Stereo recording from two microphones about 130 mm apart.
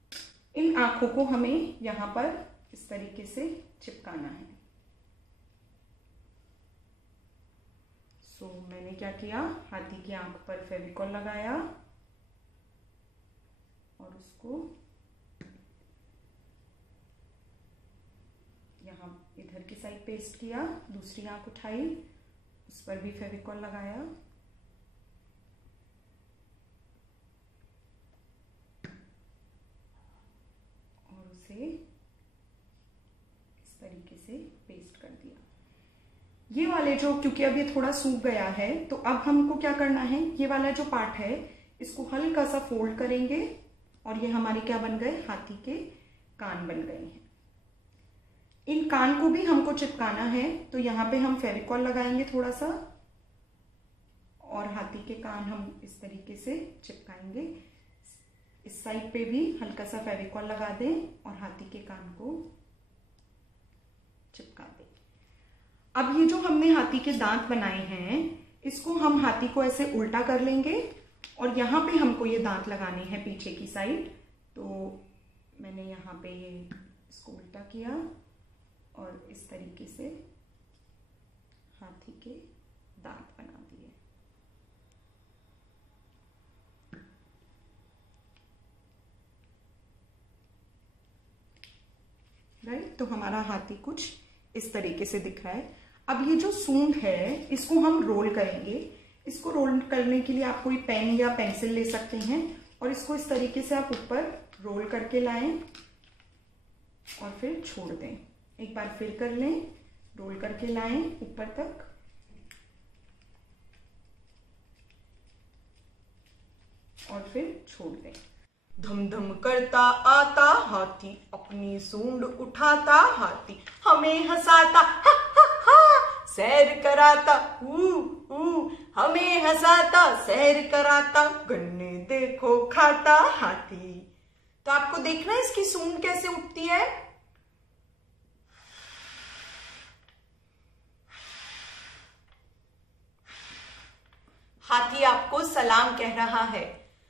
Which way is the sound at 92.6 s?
20° right (ahead or behind).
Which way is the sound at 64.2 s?
15° right (ahead or behind).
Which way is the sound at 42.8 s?
15° right (ahead or behind).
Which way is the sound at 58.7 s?
20° right (ahead or behind).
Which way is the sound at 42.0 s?
20° right (ahead or behind).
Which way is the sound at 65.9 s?
10° right (ahead or behind).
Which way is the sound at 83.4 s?
15° right (ahead or behind).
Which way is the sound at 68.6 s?
20° right (ahead or behind).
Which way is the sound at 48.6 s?
20° right (ahead or behind).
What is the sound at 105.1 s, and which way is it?
Speech, 15° right (ahead or behind).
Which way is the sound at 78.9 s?
15° right (ahead or behind).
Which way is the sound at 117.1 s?
10° right (ahead or behind).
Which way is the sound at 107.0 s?
15° right (ahead or behind).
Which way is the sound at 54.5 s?
20° right (ahead or behind).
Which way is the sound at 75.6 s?
15° right (ahead or behind).